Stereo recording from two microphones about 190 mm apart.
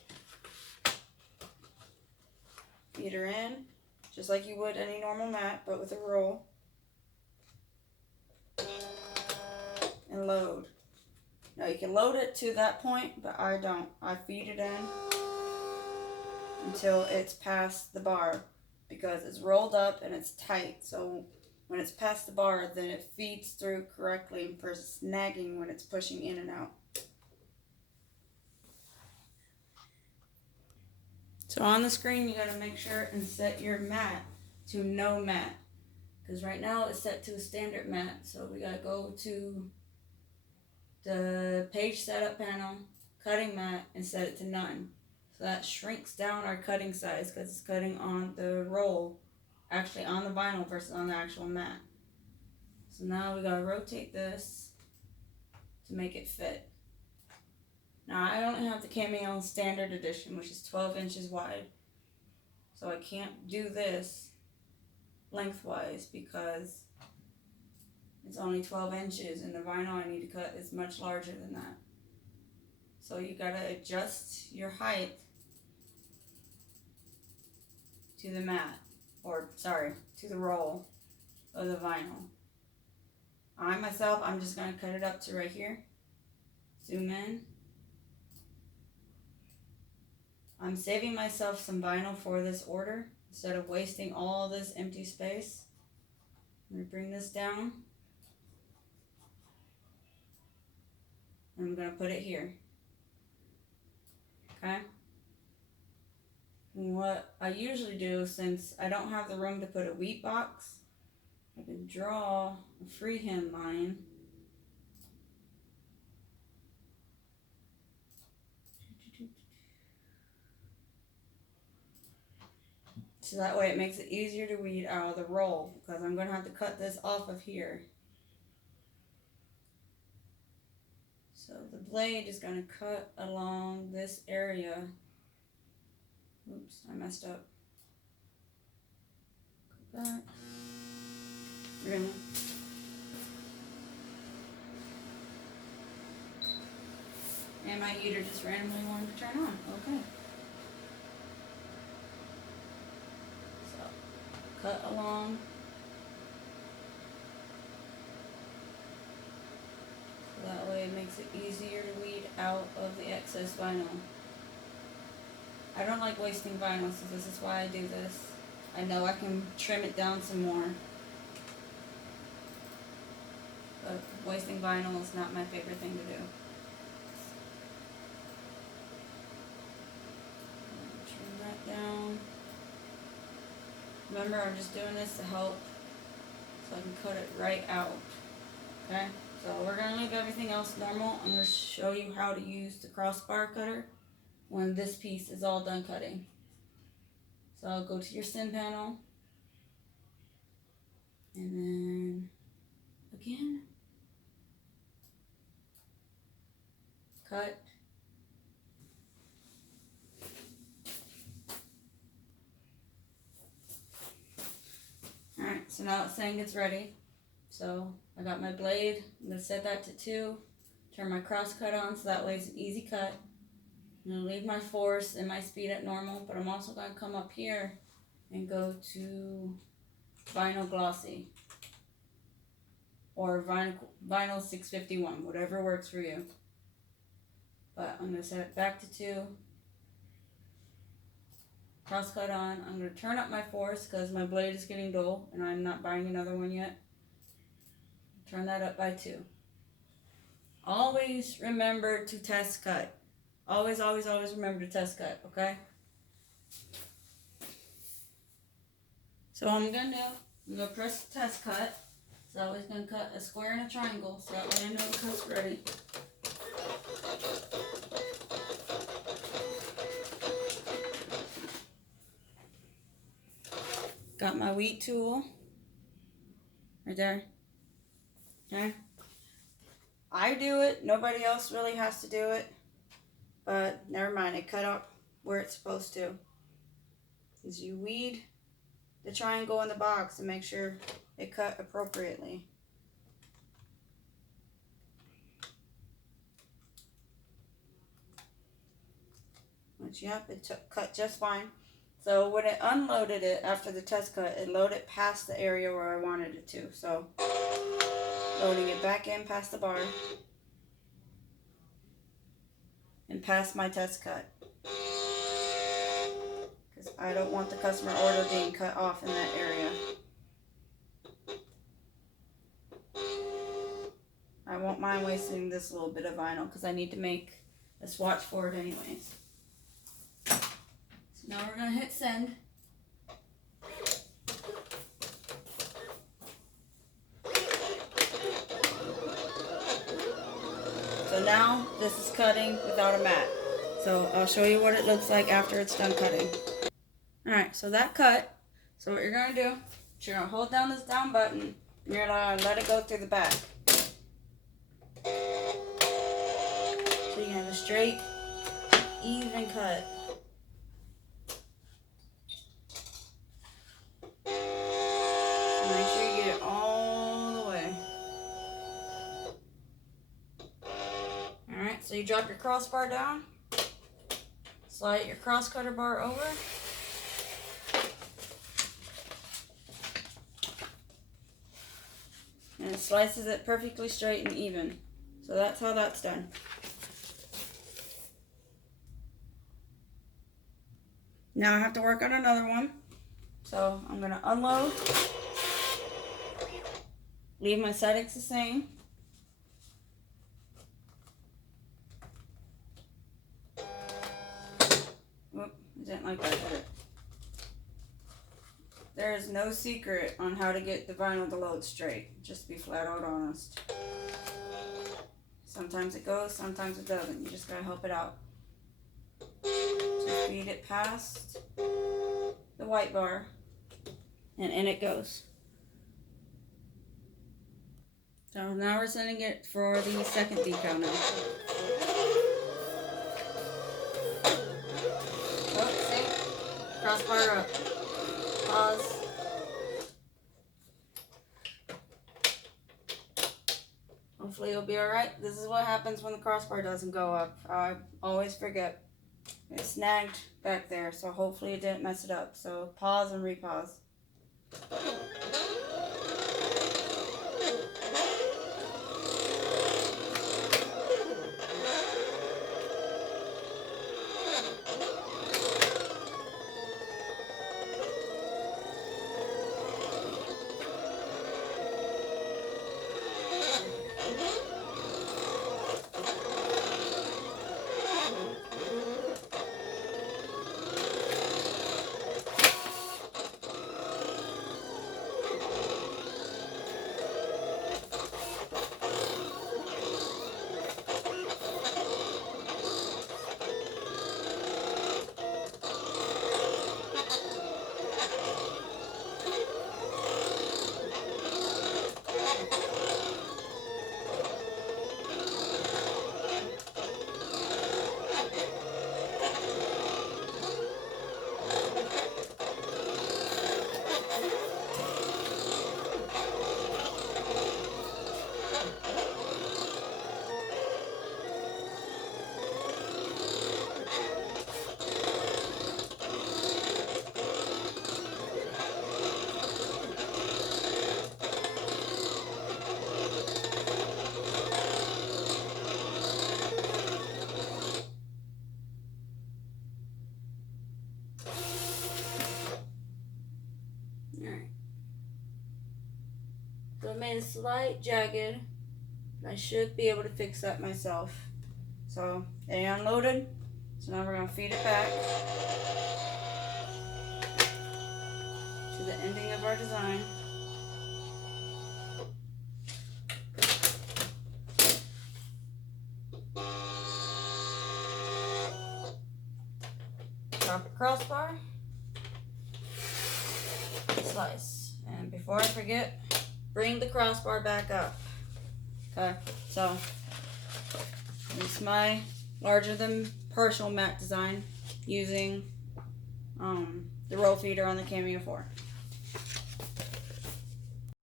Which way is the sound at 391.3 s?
65° right (ahead or behind).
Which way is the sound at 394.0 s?
15° right (ahead or behind).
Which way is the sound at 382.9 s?
25° right (ahead or behind).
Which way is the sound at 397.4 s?
35° right (ahead or behind).